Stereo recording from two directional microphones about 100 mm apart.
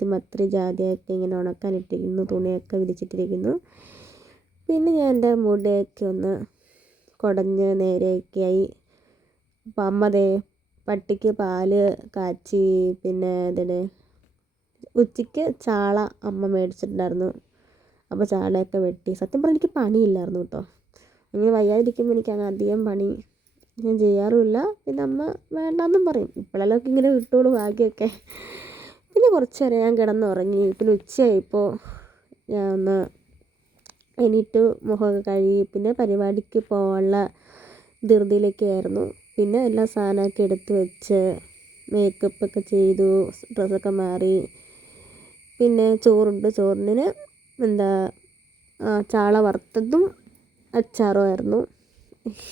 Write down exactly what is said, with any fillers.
മത്തിമത്രി ജാതിയൊക്കെ ഇങ്ങനെ ഉണക്കാനിട്ടിരിക്കുന്നു, തുണിയൊക്കെ വിരിച്ചിട്ടിരിക്കുന്നു. പിന്നെ ഞാൻ എൻ്റെ മുടിയൊക്കെ ഒന്ന് കുടഞ്ഞ് നേരെയൊക്കെയായി. അപ്പം അമ്മ ദേ പട്ടിക്ക് പാല് കാച്ചി, പിന്നെ ഇതിന് ഉച്ചയ്ക്ക് ചാള അമ്മ മേടിച്ചിട്ടുണ്ടായിരുന്നു. അപ്പോൾ ചാളയൊക്കെ വെട്ടി. സത്യം പറഞ്ഞാൽ എനിക്ക് പണിയില്ലായിരുന്നു കേട്ടോ. അങ്ങനെ വയ്യാതിരിക്കുമ്പോൾ എനിക്ക് അങ്ങനെ അധികം പണി ഞാൻ ചെയ്യാറുമില്ല. പിന്നെ അമ്മ വേണ്ടാന്നും പറയും, ഇപ്പോഴെല്ലാം ഇങ്ങനെ വിട്ടോളൂ ഭാഗ്യമൊക്കെ. പിന്നെ കുറച്ച് നേരം ഞാൻ കിടന്നുറങ്ങി. പിന്നെ ഉച്ചയായിപ്പോൾ ഞാൻ ഒന്ന് എണീറ്റ് മുഖമൊക്കെ കഴുകി. പിന്നെ പരിപാടിക്ക് പോകാനുള്ള ധൃതിയിലൊക്കെ ആയിരുന്നു. പിന്നെ എല്ലാ സാധനമൊക്കെ എടുത്ത് വെച്ച് മേക്കപ്പൊക്കെ ചെയ്തു, ഡ്രസ്സൊക്കെ മാറി. പിന്നെ ചോറുണ്ട്. ചോറിന് എന്താ ചാള വറുത്തതും അച്ചാറുമായിരുന്നു.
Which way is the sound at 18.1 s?
30° right (ahead or behind).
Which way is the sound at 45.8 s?
30° right (ahead or behind).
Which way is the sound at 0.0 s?
25° right (ahead or behind).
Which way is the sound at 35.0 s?
25° right (ahead or behind).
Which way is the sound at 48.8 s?
20° right (ahead or behind).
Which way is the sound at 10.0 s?
30° right (ahead or behind).